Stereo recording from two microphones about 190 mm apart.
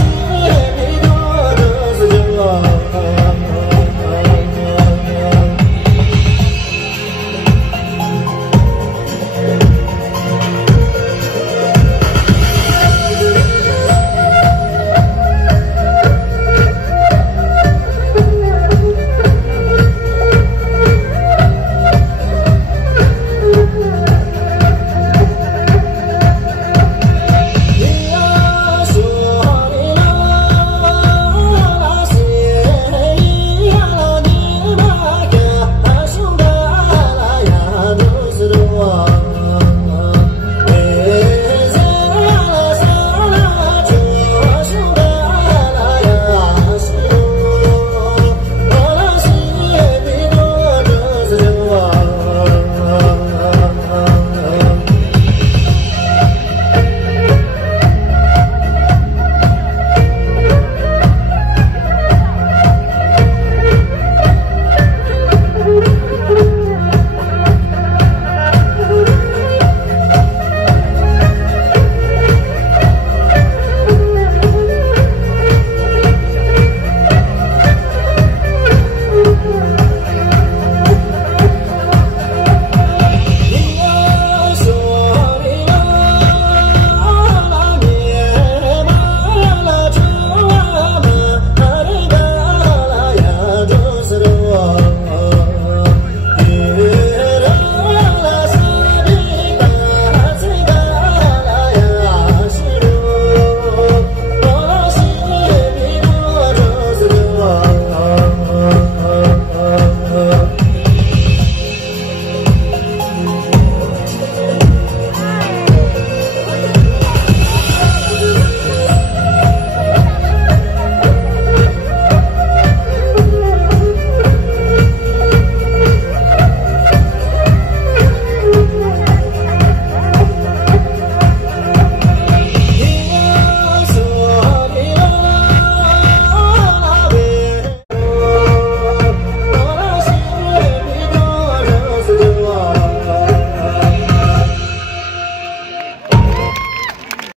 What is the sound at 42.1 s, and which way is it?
Music, 40° right (ahead or behind).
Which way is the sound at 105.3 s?
40° right (ahead or behind).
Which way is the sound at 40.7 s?
40° right (ahead or behind).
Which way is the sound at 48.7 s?
40° right (ahead or behind).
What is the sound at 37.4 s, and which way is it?
Music, 40° right (ahead or behind).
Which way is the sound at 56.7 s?
40° right (ahead or behind).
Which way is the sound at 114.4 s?
45° right (ahead or behind).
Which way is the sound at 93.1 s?
40° right (ahead or behind).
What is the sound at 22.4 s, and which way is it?
Music, 40° right (ahead or behind).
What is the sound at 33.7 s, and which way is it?
Music, 40° right (ahead or behind).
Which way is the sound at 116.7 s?
45° right (ahead or behind).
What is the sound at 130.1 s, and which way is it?
Music, 45° right (ahead or behind).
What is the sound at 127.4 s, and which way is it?
Music, 45° right (ahead or behind).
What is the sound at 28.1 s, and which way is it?
Music, 45° right (ahead or behind).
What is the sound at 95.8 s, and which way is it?
Music, 40° right (ahead or behind).